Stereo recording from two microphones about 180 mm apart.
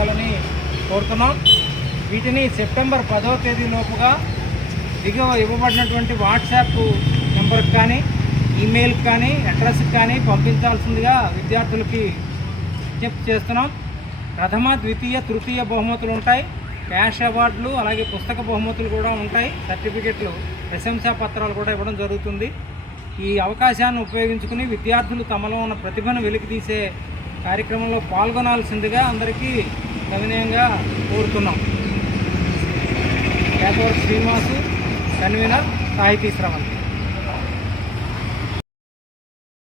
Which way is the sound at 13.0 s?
55° right (ahead or behind).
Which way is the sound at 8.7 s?
50° right (ahead or behind).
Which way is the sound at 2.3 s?
45° right (ahead or behind).